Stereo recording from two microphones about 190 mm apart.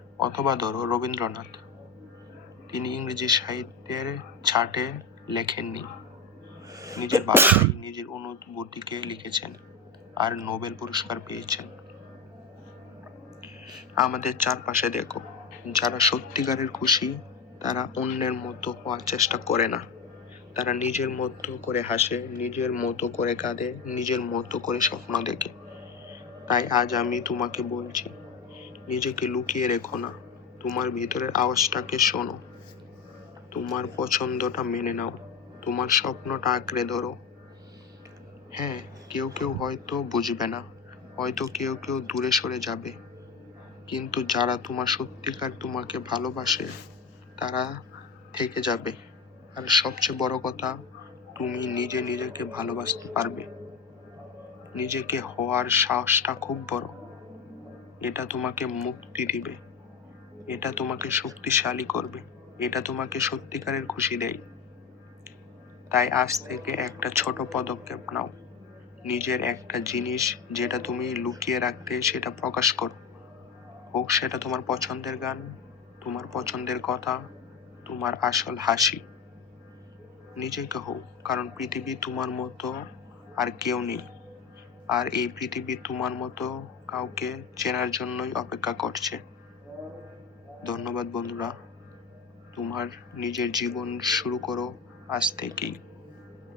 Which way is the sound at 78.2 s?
20° right (ahead or behind).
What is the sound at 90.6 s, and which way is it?
A man's voice, 20° right (ahead or behind).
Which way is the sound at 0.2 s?
20° right (ahead or behind).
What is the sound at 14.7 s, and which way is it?
Speech, 10° right (ahead or behind).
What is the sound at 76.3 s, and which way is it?
Speech, 15° right (ahead or behind).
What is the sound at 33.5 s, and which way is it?
A man's voice, 50° left (ahead or behind).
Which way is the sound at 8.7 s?
25° right (ahead or behind).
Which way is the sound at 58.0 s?
10° right (ahead or behind).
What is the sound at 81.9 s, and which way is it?
A man's voice, 20° right (ahead or behind).